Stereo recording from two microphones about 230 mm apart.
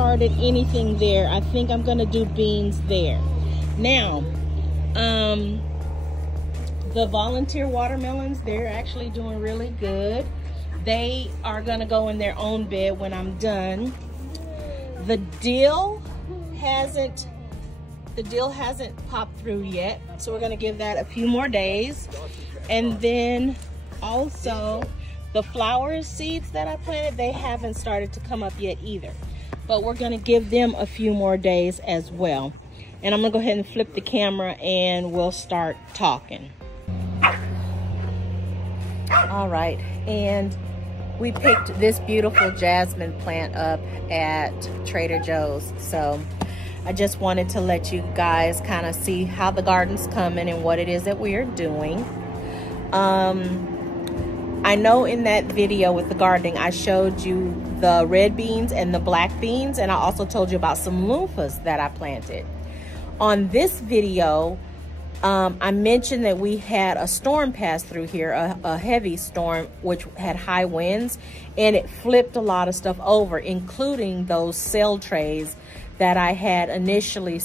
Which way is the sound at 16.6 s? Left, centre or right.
Centre.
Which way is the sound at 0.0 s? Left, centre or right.
Centre.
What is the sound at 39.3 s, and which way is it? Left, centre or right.
A woman's voice, centre.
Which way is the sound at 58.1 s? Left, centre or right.
Centre.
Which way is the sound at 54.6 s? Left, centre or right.
Centre.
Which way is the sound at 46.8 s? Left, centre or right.
Centre.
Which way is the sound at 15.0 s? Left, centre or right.
Centre.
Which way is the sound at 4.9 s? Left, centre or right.
Centre.